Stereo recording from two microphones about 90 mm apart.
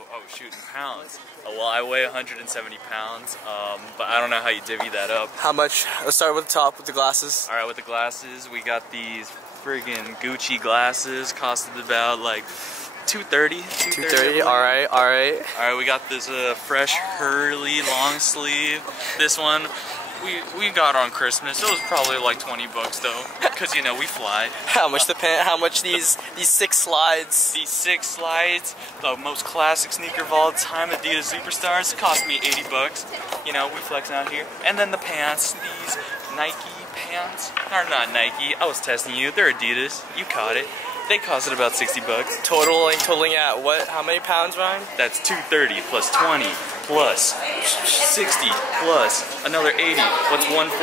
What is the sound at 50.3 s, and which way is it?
Speech, 15° left (ahead or behind).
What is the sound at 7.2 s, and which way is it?
Speech, 15° left (ahead or behind).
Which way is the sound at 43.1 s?
25° right (ahead or behind).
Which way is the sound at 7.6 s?
5° left (ahead or behind).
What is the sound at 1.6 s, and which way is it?
Speech, 5° left (ahead or behind).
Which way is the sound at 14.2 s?
30° right (ahead or behind).